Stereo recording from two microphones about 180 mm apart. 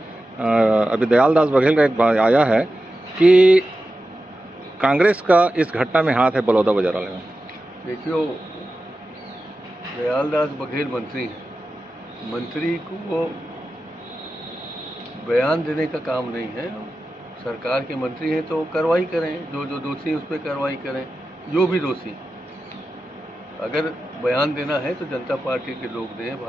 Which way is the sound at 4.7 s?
5° right (ahead or behind).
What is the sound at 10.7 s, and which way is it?
A man's voice, 55° right (ahead or behind).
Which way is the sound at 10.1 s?
5° left (ahead or behind).